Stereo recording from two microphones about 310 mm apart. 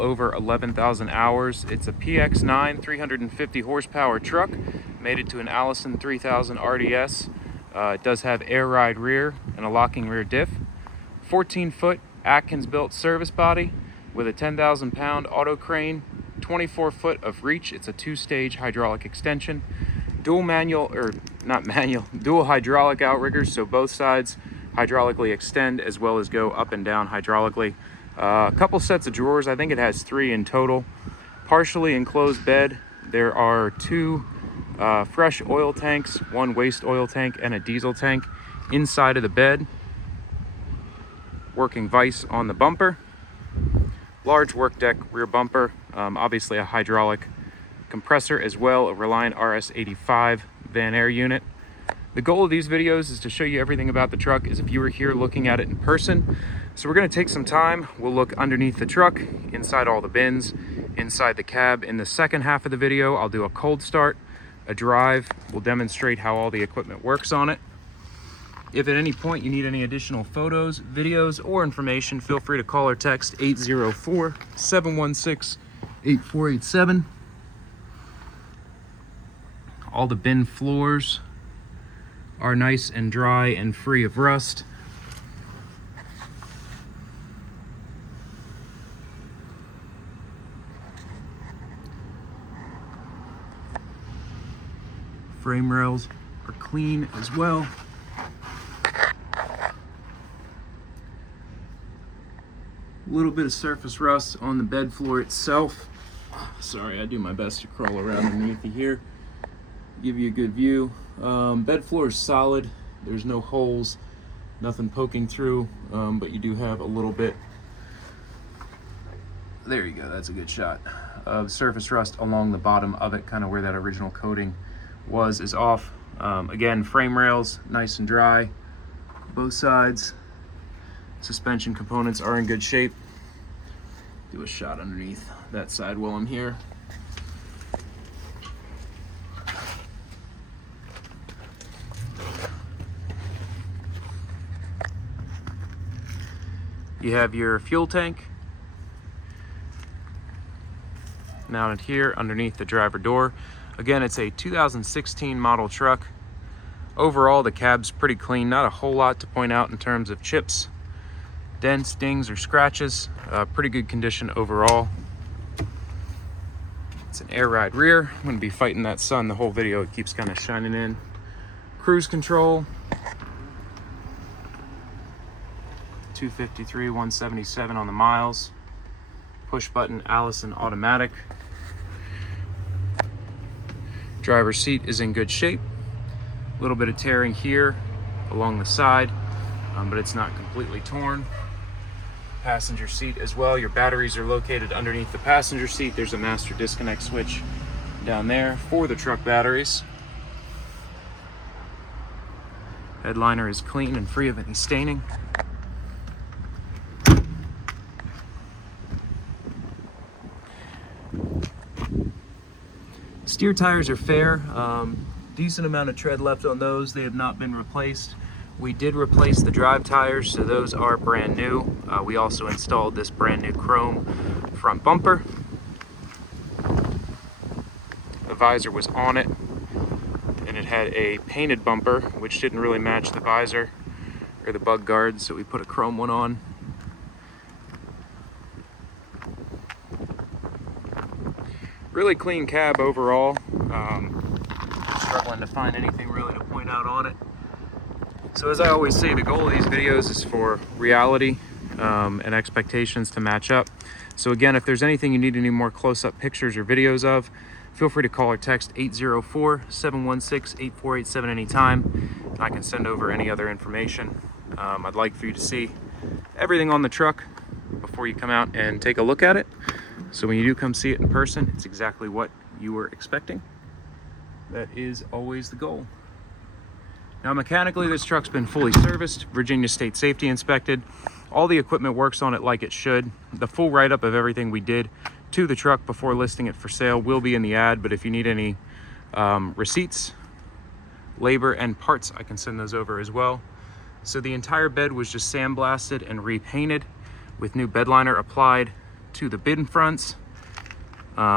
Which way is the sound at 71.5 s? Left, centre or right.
Centre.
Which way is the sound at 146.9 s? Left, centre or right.
Centre.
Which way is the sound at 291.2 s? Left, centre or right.
Centre.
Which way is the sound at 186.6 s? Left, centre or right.
Centre.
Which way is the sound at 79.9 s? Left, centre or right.
Centre.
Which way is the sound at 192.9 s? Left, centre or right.
Centre.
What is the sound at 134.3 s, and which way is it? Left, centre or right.
Speech, centre.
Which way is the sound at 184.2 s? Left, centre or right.
Centre.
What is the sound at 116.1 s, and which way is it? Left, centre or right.
Speech, centre.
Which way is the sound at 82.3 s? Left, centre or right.
Centre.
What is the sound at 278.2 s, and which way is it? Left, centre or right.
Speech, centre.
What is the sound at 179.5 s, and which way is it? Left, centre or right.
Speech, centre.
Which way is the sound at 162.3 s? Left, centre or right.
Centre.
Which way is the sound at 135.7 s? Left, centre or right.
Centre.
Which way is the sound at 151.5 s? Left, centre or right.
Centre.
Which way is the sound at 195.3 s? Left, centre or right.
Centre.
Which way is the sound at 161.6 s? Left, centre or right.
Centre.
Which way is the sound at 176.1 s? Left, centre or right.
Centre.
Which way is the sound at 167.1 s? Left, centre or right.
Centre.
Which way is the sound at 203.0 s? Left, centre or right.
Centre.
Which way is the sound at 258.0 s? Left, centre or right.
Centre.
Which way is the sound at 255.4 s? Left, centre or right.
Centre.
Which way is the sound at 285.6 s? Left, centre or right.
Centre.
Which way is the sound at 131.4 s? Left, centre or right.
Centre.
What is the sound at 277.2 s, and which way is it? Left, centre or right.
Speech, centre.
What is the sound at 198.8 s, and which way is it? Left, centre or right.
Speech, centre.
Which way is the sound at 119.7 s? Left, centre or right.
Centre.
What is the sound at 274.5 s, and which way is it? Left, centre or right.
Speech, centre.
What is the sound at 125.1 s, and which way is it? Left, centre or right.
Speech, centre.